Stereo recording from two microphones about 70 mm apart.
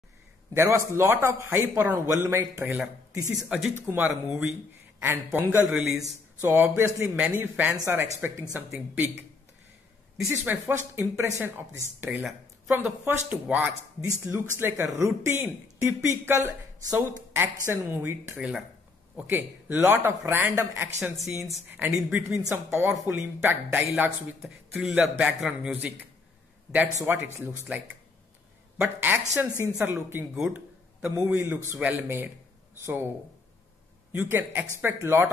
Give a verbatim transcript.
There was lot of hype around Valmai trailer. This is Ajit Kumar movie and Pongal release. So obviously many fans are expecting something big. This is my first impression of this trailer. From the first watch, this looks like a routine, typical South action movie trailer. Okay, lot of random action scenes and in between some powerful impact dialogues with thriller background music. That's what it looks like. But action scenes are looking good. The movie looks well made. So you can expect lot of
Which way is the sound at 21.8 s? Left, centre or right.
Right.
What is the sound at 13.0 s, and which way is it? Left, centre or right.
A man's voice, right.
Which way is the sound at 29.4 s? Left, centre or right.
Right.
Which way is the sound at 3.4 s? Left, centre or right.
Centre.